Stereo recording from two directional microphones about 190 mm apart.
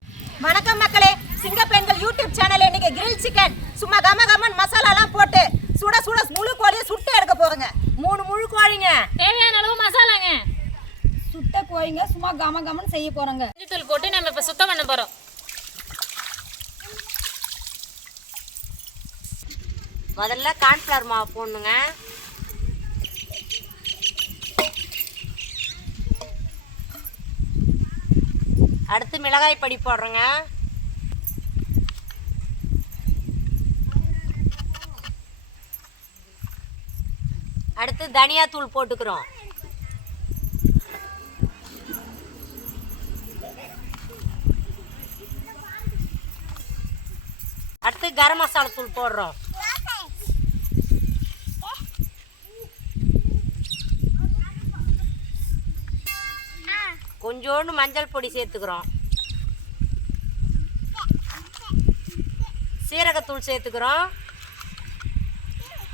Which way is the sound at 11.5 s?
30° left (ahead or behind).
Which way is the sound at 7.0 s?
5° left (ahead or behind).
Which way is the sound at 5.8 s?
Centre (ahead or behind).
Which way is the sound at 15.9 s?
5° left (ahead or behind).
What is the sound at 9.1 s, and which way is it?
Speech, 25° left (ahead or behind).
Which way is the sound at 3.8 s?
Centre (ahead or behind).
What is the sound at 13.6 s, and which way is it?
Speech, centre (ahead or behind).